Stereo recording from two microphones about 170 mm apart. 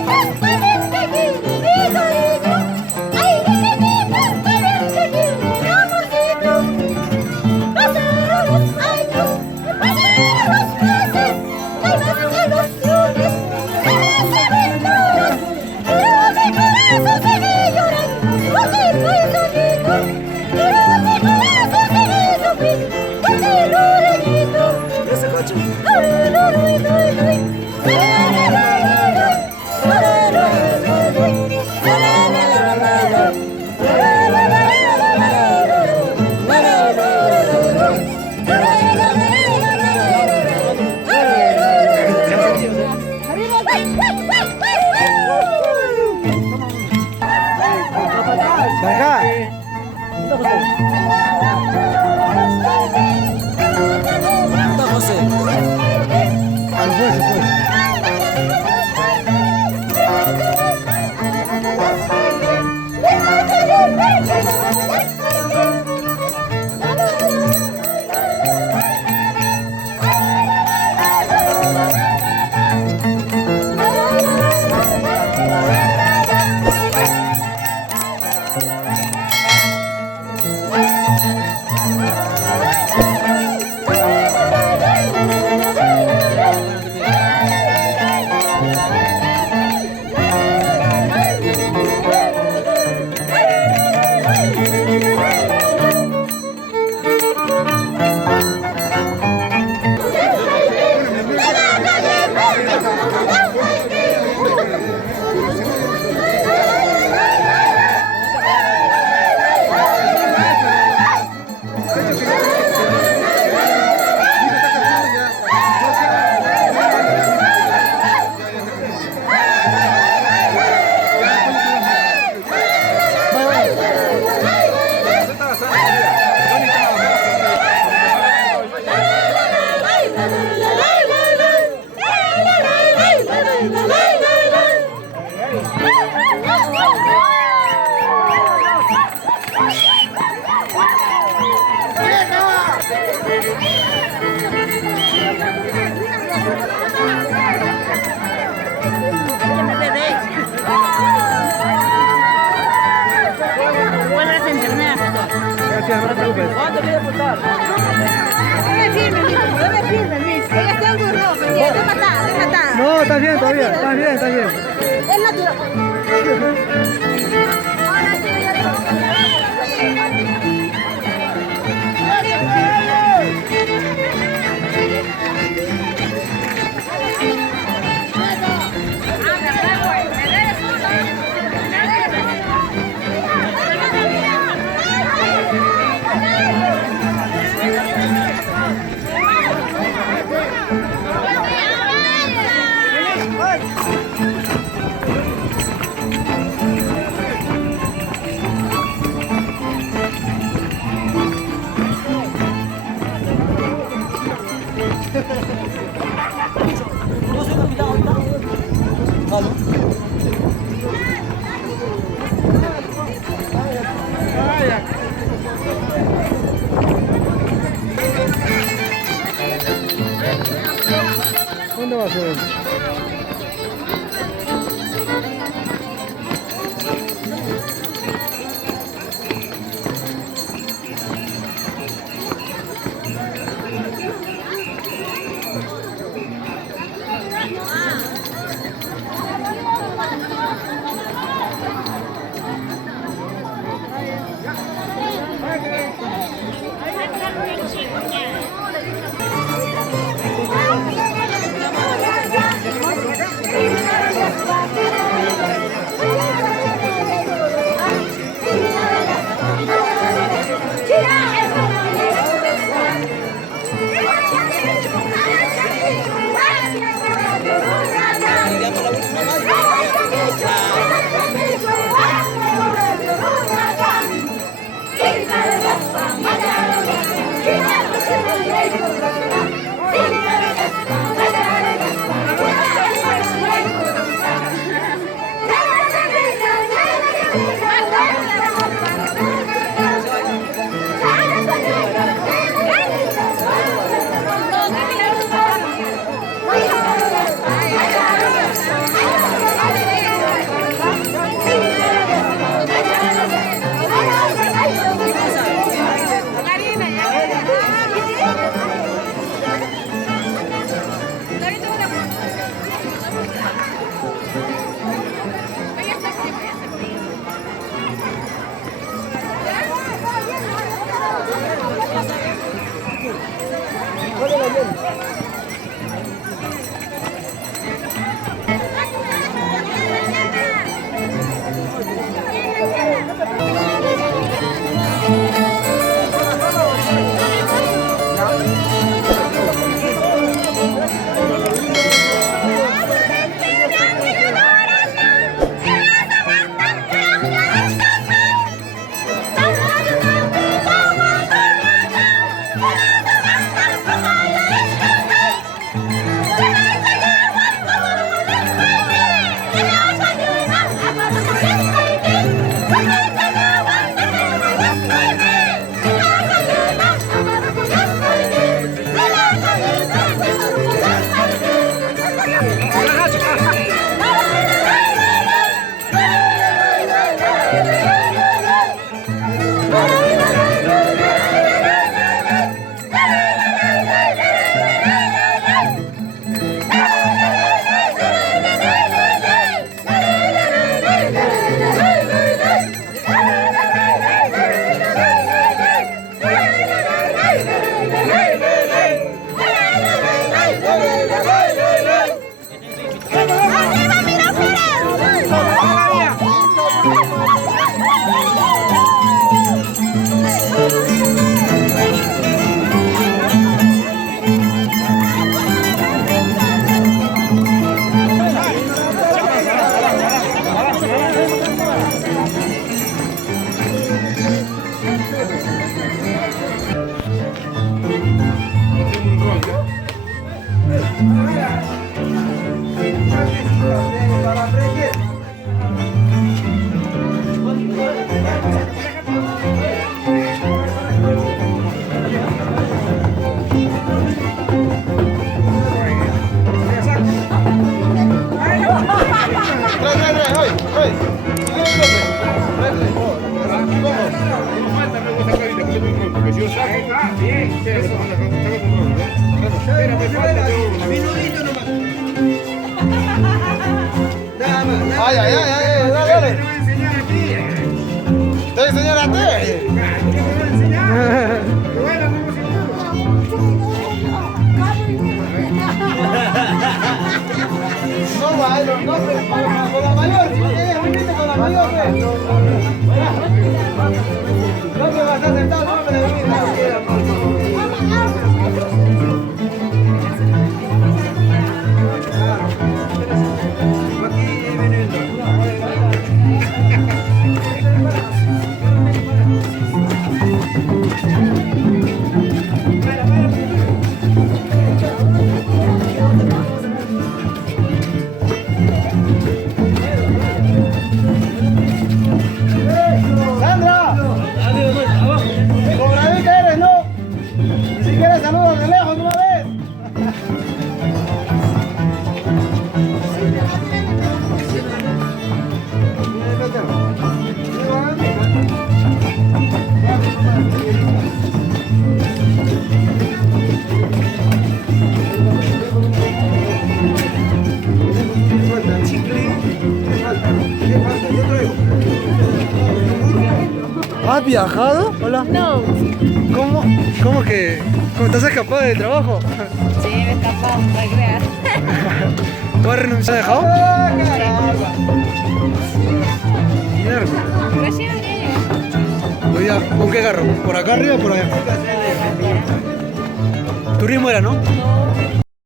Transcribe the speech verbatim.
No te preocupes. ¿Cuánto quiere apuntar? Mueve firme, mueve firme, Luis. Ella está engurrosa, déjame matar, déjame matar. No, está bien, está bien, está bien, está bien. Es natural. Ahora sí, ya tengo que ¿dónde vas a ir? Ay, ay, ay, ay, dale, dale. Te voy a enseñar a ti. Te voy a enseñar a ti. Te voy a enseñar. Qué bueno, vamos a no bailo, no, pero con la mayor, si quieres unirte con la mayor, no te vas a sentar, no me debes. ¿Has viajado? Hola. No. ¿Cómo? ¿Cómo que? ¿Cómo estás escapado del trabajo? Sí, me he escapado para crear. ¿Tú has renunciado? ¿Has dejado? Recién llegué. ¿Con qué carro? ¿Por acá arriba o por allá? Turismo era, ¿no? No.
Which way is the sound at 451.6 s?
Centre (ahead or behind).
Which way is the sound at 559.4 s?
5° right (ahead or behind).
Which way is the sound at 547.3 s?
Centre (ahead or behind).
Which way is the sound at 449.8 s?
35° left (ahead or behind).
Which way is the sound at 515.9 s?
65° left (ahead or behind).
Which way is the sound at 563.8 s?
Centre (ahead or behind).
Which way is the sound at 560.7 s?
50° left (ahead or behind).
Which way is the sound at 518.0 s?
60° left (ahead or behind).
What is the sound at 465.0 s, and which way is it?
Music, 35° left (ahead or behind).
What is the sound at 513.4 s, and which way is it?
Music, 60° left (ahead or behind).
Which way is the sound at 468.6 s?
40° left (ahead or behind).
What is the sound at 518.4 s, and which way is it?
Music, 60° left (ahead or behind).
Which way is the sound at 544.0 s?
Centre (ahead or behind).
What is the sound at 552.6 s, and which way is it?
Speech, centre (ahead or behind).